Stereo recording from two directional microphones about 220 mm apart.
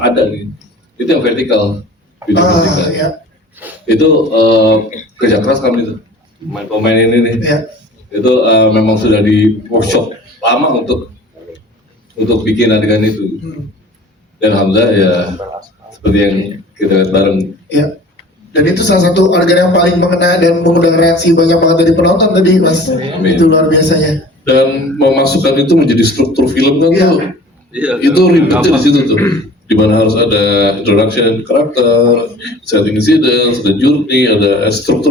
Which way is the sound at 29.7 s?
45° left (ahead or behind).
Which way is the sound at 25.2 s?
45° left (ahead or behind).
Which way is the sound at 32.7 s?
45° left (ahead or behind).